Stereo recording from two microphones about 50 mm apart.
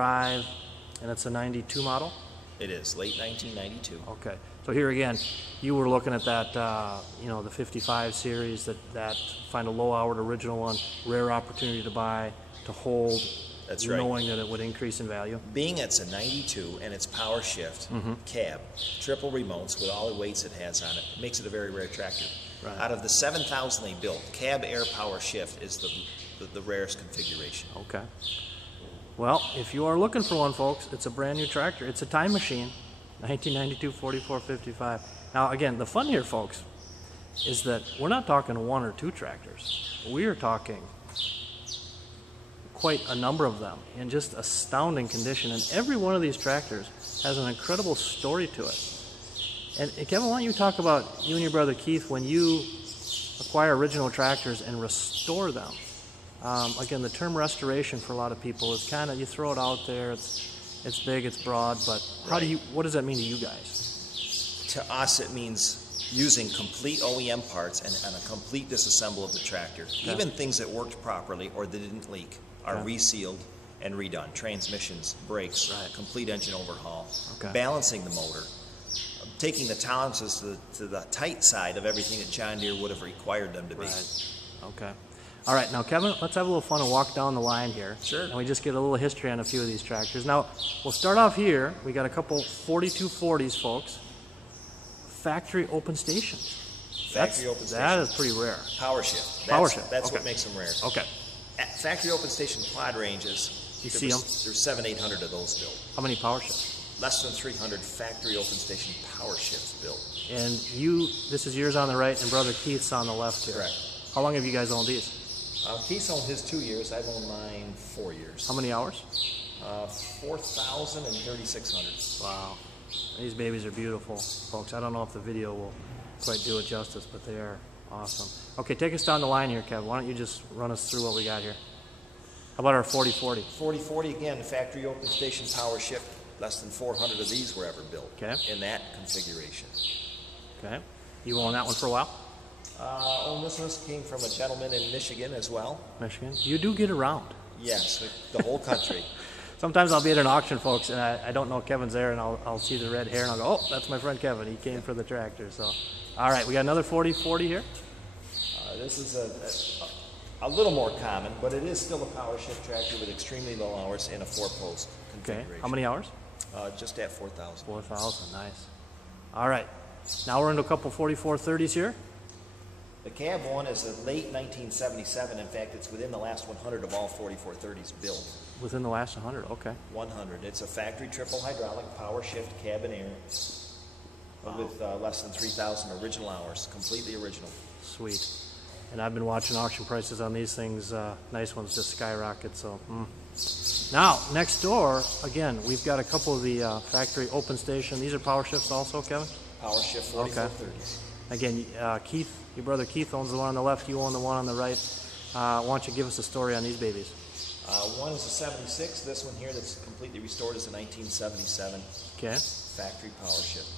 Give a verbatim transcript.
Drive, and it's a ninety-two model? It is, late nineteen ninety-two. Okay, so here again, you were looking at that, uh, you know, the fifty-five series, that, that find a low-hour original one, rare opportunity to buy, to hold. That's right. Knowing that it would increase in value. Being it's a ninety-two and it's power shift mm-hmm. cab, triple remotes with all the weights it has on it, makes it a very rare tractor. Right. Out of the seven thousand they built, cab air power shift is the, the, the rarest configuration. Okay. Well, if you are looking for one, folks, it's a brand new tractor. It's a time machine, nineteen ninety-two forty-four fifty-five. Now, again, the fun here, folks, is that we're not talking one or two tractors. We are talking quite a number of them in just astounding condition. And every one of these tractors has an incredible story to it. And Kevin, why don't you talk about you and your brother Keith when you acquire original tractors and restore them. Um, again, the term restoration for a lot of people is kind of, you throw it out there, it's it's big, it's broad, but how right. do you, what does that mean to you guys? To us, it means using complete O E M parts and, and a complete disassemble of the tractor. Okay. Even things that worked properly or that didn't leak are okay. resealed and redone. Transmissions, brakes, right. complete engine overhaul, okay. balancing the motor, taking the tolerances to the, to the tight side of everything that John Deere would have required them to be. Right. Okay. All right, now Kevin, let's have a little fun and walk down the line here. Sure. And we just get a little history on a few of these tractors. Now, we'll start off here. We got a couple forty-two forties, folks. Factory open stations. Factory That's, open station. That is pretty rare. Power shift. That's, Power shift. That's okay. what makes them rare. Okay. At factory open station quad ranges, you see them? There's seven, eight hundred of those built. How many power shifts? Less than three hundred factory open station power shifts built. And you, this is yours on the right, and brother Keith's on the left here. Correct. How long have you guys owned these? Uh, Keith's owned his two years. I've owned mine four years. How many hours? Uh, four thousand and thirty-six hundred. Wow. These babies are beautiful, folks. I don't know if the video will quite do it justice, but they are awesome. Okay, take us down the line here, Kev. Why don't you just run us through what we got here? How about our forty forty? forty forty, again, factory open station power shift. Less than four hundred of these were ever built okay. in that configuration. Okay. You own that one for a while? Uh, oh, this one came from a gentleman in Michigan as well. Michigan? You do get around. Yes, the whole country. Sometimes I'll be at an auction, folks, and I, I don't know Kevin's there, and I'll, I'll see the red hair, and I'll go, oh, that's my friend Kevin. He came for the tractor. So, all right, we got another forty forty here. Uh, this is a, a, a little more common, but it is still a power shift tractor with extremely low hours and a four-post configuration. Okay, how many hours? Uh, just at four thousand. four thousand, nice. All right, now we're into a couple forty-four thirties here. The cab one is a late nineteen seventy-seven. In fact, it's within the last one hundred of all forty-four thirties built. Within the last one hundred, okay. one hundred. It's a factory triple hydraulic power shift cabin air wow. with uh, less than three thousand original hours, completely original. Sweet. And I've been watching auction prices on these things. Uh, nice ones just skyrocket. So mm. Now, next door, again, we've got a couple of the uh, factory open station. These are power shifts also, Kevin? Power shift forty-four thirties. Okay. Again, uh, Keith, your brother Keith owns the one on the left, you own the one on the right. Uh, why don't you give us a story on these babies? Uh, one is a seventy-six. This one here that's completely restored is a nineteen seventy-seven. Okay. Factory power shift.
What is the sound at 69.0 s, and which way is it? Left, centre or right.
Speech, centre.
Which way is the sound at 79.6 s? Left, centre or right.
Centre.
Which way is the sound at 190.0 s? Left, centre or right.
Centre.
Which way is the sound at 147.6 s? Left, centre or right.
Centre.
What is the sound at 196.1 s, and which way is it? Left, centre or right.
A man's voice, right.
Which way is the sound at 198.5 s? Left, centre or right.
Right.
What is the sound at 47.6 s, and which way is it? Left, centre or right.
Speech, centre.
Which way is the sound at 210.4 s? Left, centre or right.
Centre.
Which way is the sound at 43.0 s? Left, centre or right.
Centre.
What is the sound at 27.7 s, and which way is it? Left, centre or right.
Speech, centre.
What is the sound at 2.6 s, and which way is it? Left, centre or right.
Speech, centre.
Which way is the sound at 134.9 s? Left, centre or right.
Right.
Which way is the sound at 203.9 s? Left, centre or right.
Right.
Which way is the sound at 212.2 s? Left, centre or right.
Right.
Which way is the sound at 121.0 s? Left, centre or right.
Centre.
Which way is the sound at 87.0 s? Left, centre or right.
Centre.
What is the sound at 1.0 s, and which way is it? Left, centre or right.
Speech, centre.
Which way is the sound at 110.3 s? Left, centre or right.
Centre.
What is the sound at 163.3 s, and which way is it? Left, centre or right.
A man's voice, centre.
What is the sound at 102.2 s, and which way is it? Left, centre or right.
Speech, centre.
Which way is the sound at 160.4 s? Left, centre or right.
Right.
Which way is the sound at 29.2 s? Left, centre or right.
Centre.